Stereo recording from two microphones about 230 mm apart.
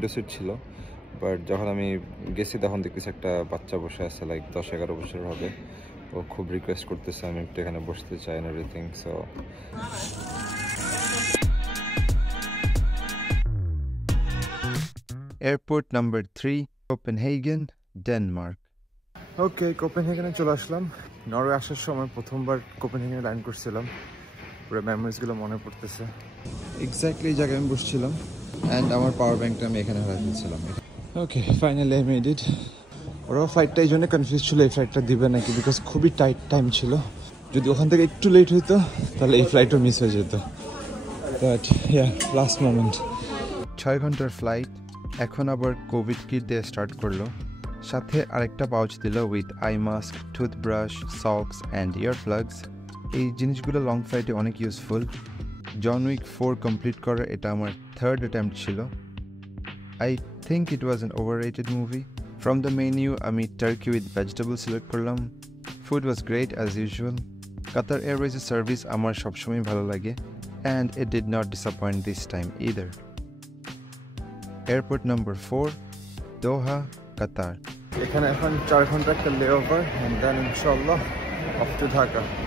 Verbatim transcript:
Seat ছিল, but যখন আমি গেছি তখন দেখতেছি একটা বাচ্চা বসে আছে, লাইক দশ এগারো বছর হবে। ও খুব রিকোয়েস্ট করতেছে আমি একটু এখানে বসতে চাই and everything. So airport number three, Copenhagen, Denmark. ওকে, কোপেনহেগেনে চলে আসলাম। নরওয়ে আসার সময় প্রথমবার কোপেনহেগেনে ল্যান্ড করছিলাম, পুরো মেমোরিজগুলো মনে পড়তেছে। এক্স্যাক্টলি এই জায়গায় আমি বসছিলাম অ্যান্ড আমার পাওয়ার ব্যাঙ্কটা আমি এখানে হারিয়ে ফেলছিলাম। ওকে, ফাইনালি আই মেড ইট। ওরাও ফ্লাইটটা এই জন্য কনফিউজ ছিল এই ফ্লাইটটা দিবে নাকি, বিকজ খুবই টাইট টাইম ছিল। যদি ওখান থেকে একটু লেট হইতো তাহলে এই ফ্লাইটও মিস হয়ে যেত। But yeah, last moment. ছয় ঘন্টার ফ্লাইট, এখন আবার কোভিড কিট দিয়ে স্টার্ট করলো। সাথে আরেকটা পাউচ দিল with eye mask, toothbrush, socks and year plugs. এই জিনিসগুলো লং ফ্লাইটে অনেক useful. John Wick four complete করার এটা আমার থার্ড অ্যাটেম্প্ট ছিল। I think it was an overrated movie. From the menu আমি টার্কি উইথ ভেজিটেবল সিলেক্ট করলাম। Food was great as usual. Qatar এয়ারওয়েজের service আমার সবসময় ভালো লাগে and it did not disappoint this time either. Airport number four, দোহা, কাতার। এখানে এখন চার ঘন্টা একটা লে ওভার, দেন ইনশাআল্লাহ অফ টু ঢাকা।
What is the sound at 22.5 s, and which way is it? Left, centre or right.
Speech, centre.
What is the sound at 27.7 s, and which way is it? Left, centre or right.
Speech, centre.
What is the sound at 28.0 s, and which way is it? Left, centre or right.
A man's voice, centre.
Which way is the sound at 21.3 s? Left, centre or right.
Right.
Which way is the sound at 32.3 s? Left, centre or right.
Centre.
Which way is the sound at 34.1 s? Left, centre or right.
Centre.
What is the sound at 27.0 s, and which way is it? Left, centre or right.
Speech, centre.